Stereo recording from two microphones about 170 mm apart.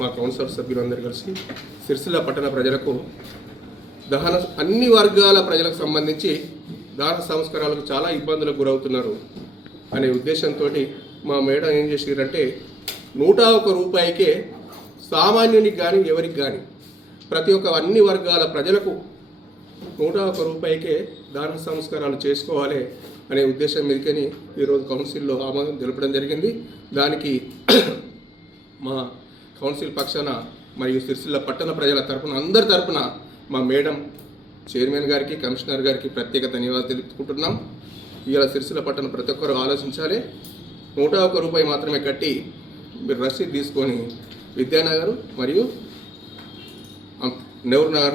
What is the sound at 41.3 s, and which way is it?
A man's voice, 20° right (ahead or behind).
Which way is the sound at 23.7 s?
15° right (ahead or behind).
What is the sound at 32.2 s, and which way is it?
A man's voice, 20° right (ahead or behind).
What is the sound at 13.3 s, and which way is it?
A man's voice, 20° right (ahead or behind).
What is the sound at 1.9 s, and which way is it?
A man's voice, 10° right (ahead or behind).